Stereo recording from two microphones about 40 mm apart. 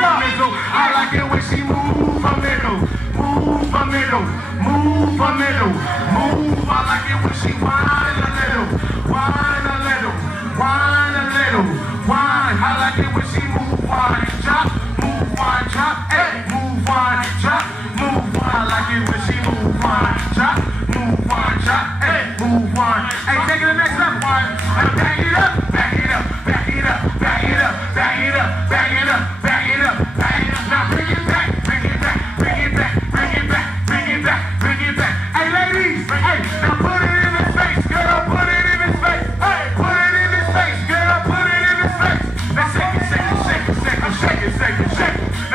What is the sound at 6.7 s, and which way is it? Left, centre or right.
Music, centre.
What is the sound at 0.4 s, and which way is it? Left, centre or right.
Music, centre.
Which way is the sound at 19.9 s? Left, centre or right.
Centre.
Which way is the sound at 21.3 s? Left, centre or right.
Centre.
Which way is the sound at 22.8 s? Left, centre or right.
Centre.